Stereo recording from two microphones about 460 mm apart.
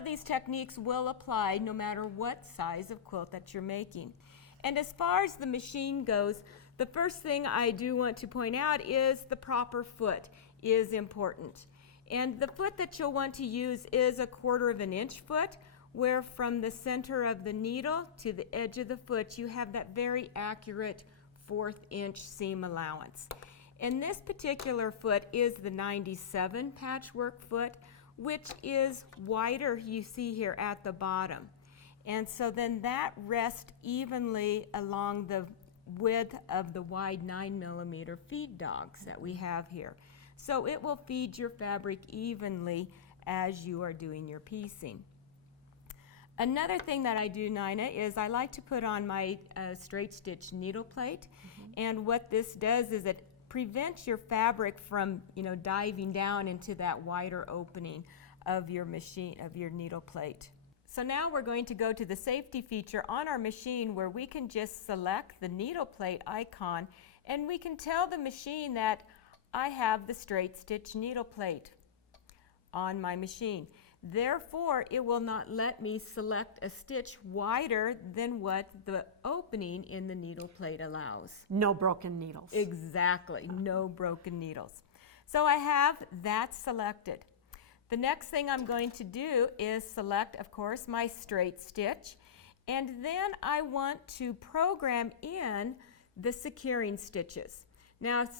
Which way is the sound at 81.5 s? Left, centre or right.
Right.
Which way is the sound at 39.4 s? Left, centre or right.
Left.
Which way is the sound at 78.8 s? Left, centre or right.
Left.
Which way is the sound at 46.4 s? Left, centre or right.
Left.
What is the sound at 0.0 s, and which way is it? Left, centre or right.
A woman's voice, left.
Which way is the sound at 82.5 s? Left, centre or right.
Left.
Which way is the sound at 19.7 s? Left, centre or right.
Left.